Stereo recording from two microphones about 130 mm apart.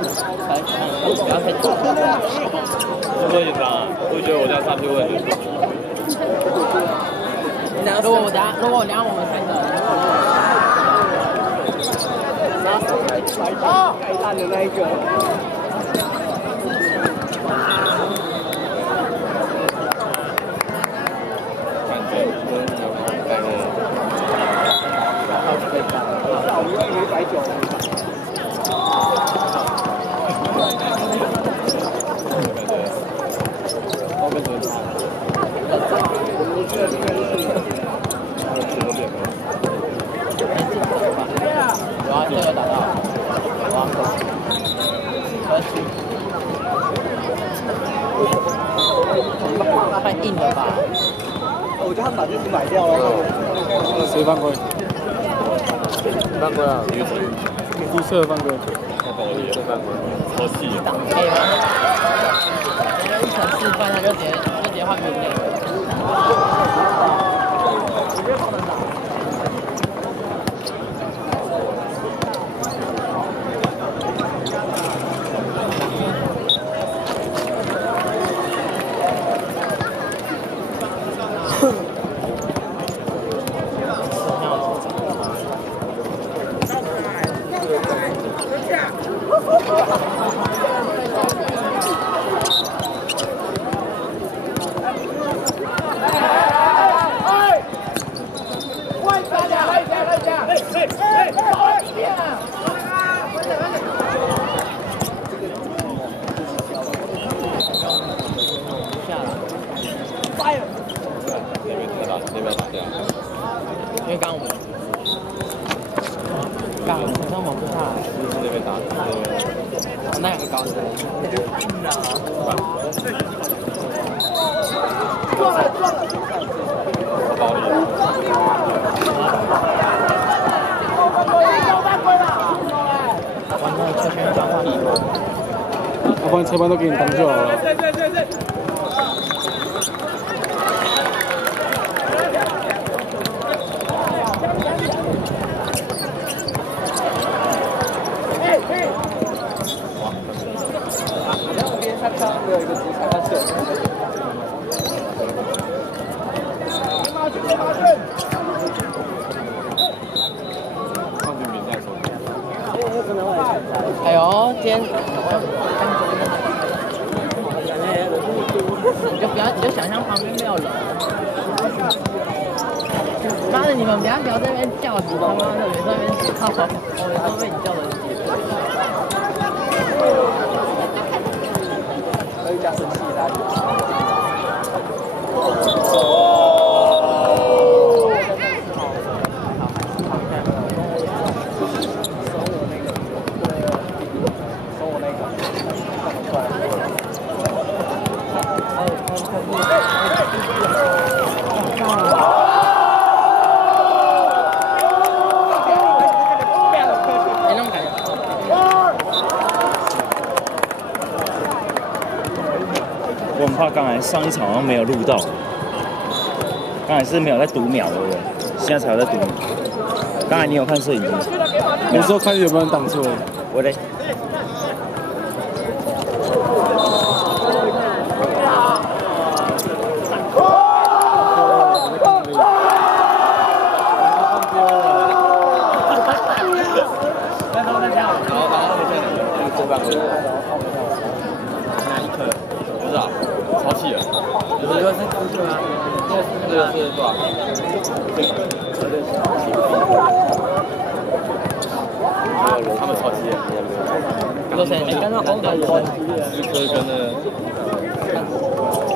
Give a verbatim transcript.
不要太紧。不会紧张，我觉得我这样上去会很舒服。如果我等下，如果我等下我们三个，然后手来揣到盖烂的那一个。感觉跟牛排在那。下午要一百九。有啊，这个打到，有啊，可惜，太硬了吧？我觉得他把这只买掉了。谁犯规？犯规啊！注册犯规。太暴力了，犯规，超细。挡可以吗？一场示范，他就直接就直接换名了。直接放人打。因为刚我们刚好像我不怕，这边打，那两个高的，撞了撞了，暴力。完了，车圈交换礼物，我把车班都给你当就好了。对对对对。有一个主裁判是。马俊，马俊。抗军比赛手。哎呦，今天。你就不要，你就想象旁边没有人。妈的，你们不要不要在那边叫死他妈的，别在那边操！我有时候被你叫的急。可以加生气的。收我那个，看不出来。我很怕刚才上一场好像没有录到，刚才是没有在读秒，对不对？现在才有在读秒。刚才你有看摄影机？有时候看有没有人挡住。我嘞。不是啊，超气了。这个是这个啊，这个是多少？他们超气了。刚才没看到红牌，四颗跟那个。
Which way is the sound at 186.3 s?
40° left (ahead or behind).